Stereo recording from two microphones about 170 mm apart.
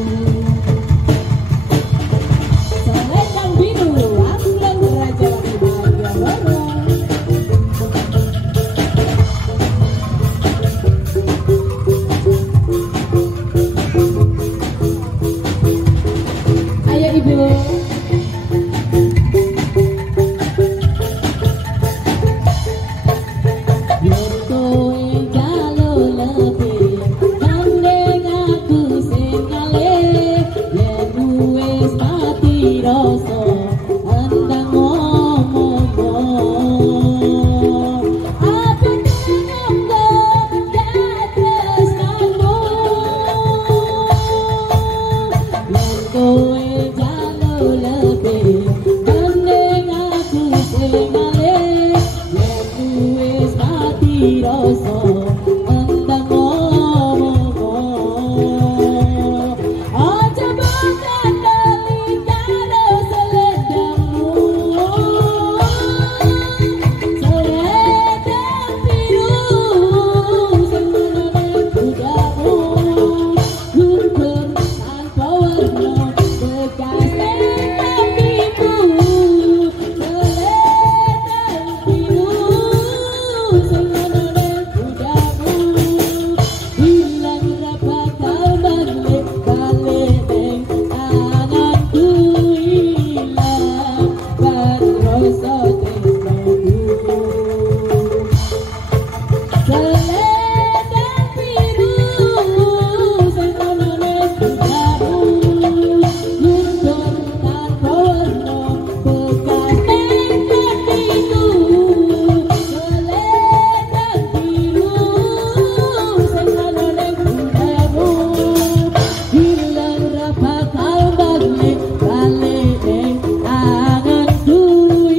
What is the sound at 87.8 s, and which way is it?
Music, 35° left (ahead or behind).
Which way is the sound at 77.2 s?
35° left (ahead or behind).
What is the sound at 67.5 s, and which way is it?
Music, 35° left (ahead or behind).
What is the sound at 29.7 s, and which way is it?
Music, 35° left (ahead or behind).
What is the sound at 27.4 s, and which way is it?
Music, 35° left (ahead or behind).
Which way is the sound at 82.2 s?
35° left (ahead or behind).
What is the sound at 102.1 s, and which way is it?
Music, 35° left (ahead or behind).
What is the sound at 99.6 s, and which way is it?
Music, 35° left (ahead or behind).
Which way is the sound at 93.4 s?
35° left (ahead or behind).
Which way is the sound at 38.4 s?
35° left (ahead or behind).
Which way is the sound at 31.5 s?
35° left (ahead or behind).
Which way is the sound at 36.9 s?
40° left (ahead or behind).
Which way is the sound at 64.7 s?
35° left (ahead or behind).